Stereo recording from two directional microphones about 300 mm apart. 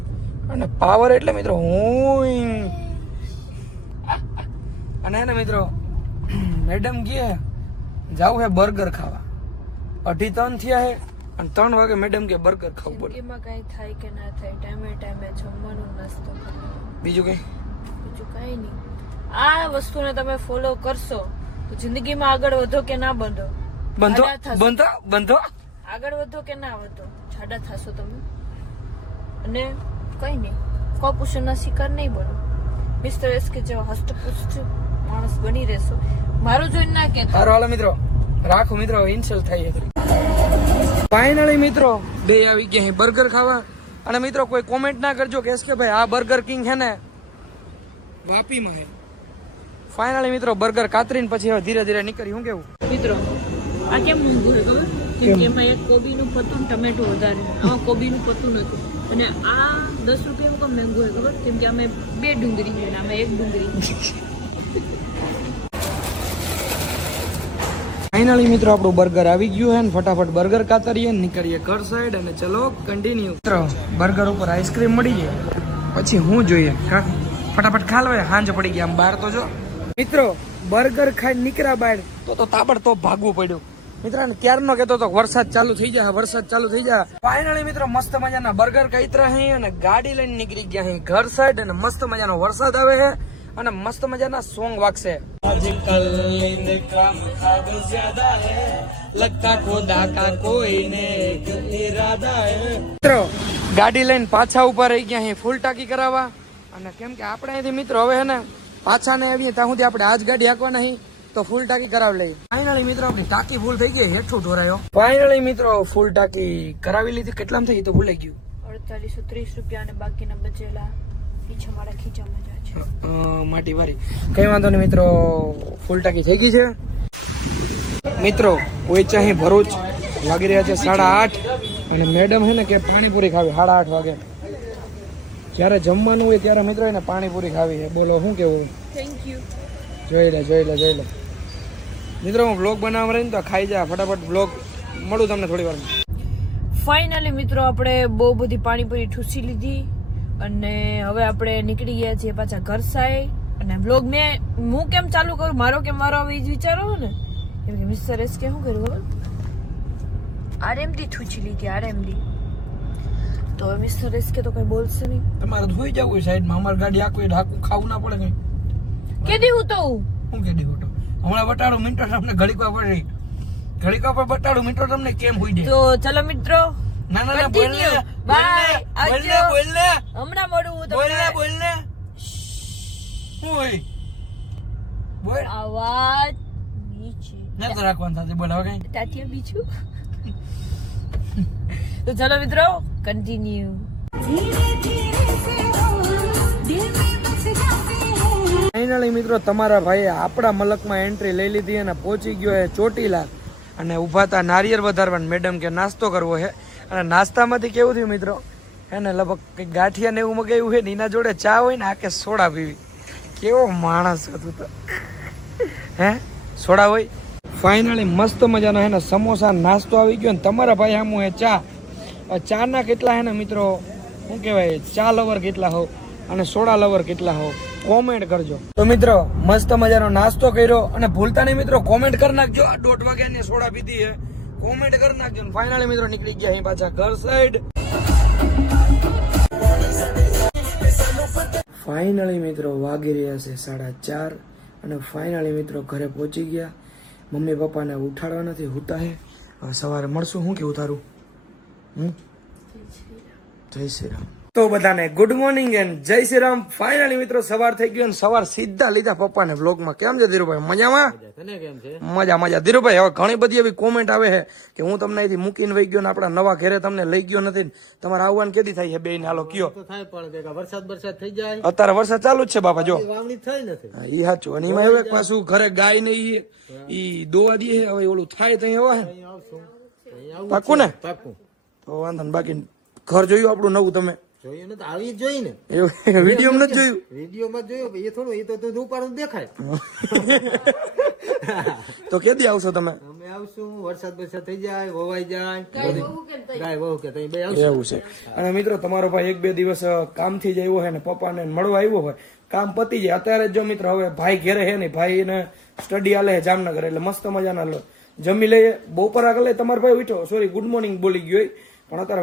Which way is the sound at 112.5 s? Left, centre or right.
Centre.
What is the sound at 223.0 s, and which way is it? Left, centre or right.
Speech, centre.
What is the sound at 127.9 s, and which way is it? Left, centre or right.
Speech, centre.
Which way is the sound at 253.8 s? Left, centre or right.
Centre.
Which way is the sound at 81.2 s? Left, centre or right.
Left.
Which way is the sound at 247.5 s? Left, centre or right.
Centre.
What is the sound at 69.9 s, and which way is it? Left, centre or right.
A man's voice, right.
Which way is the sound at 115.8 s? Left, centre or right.
Centre.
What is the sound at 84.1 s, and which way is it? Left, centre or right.
Speech, centre.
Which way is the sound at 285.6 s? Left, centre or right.
Centre.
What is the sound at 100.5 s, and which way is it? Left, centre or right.
Speech, centre.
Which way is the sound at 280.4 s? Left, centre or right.
Centre.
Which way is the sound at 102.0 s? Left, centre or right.
Centre.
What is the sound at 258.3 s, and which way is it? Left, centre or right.
A man's voice, centre.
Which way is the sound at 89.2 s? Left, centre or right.
Left.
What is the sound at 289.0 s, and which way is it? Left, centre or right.
A man's voice, centre.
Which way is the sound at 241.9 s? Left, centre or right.
Centre.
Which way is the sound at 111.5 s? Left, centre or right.
Centre.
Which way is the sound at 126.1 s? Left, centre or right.
Centre.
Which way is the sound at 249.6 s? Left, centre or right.
Centre.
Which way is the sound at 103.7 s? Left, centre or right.
Centre.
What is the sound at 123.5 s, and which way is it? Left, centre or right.
A man's voice, left.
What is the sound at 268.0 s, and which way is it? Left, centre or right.
A man's voice, centre.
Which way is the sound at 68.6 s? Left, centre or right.
Right.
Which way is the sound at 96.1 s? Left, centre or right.
Centre.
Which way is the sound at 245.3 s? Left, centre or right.
Centre.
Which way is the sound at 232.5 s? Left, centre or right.
Left.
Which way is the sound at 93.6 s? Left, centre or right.
Centre.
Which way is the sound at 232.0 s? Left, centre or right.
Centre.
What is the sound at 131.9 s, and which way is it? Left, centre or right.
Speech, right.